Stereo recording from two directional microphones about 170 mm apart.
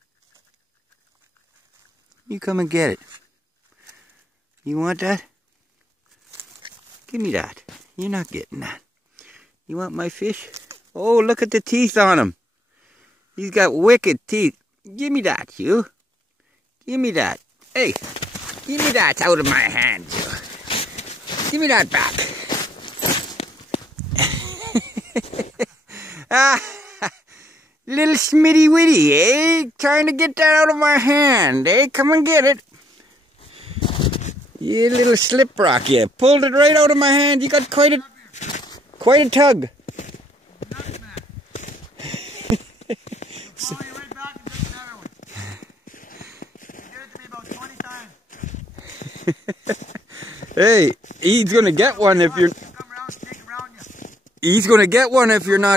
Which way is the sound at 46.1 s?
60° left (ahead or behind).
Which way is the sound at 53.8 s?
50° left (ahead or behind).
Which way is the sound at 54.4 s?
25° right (ahead or behind).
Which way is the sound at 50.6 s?
15° right (ahead or behind).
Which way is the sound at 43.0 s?
40° left (ahead or behind).